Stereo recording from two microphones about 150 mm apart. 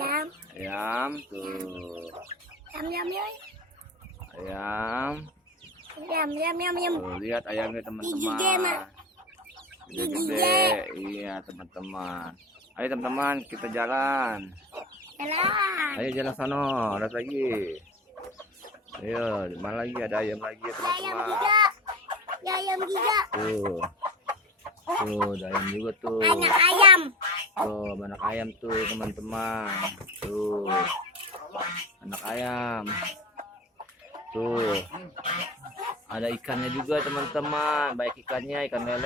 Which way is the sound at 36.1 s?
5° right (ahead or behind).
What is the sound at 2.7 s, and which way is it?
Speech, 90° right.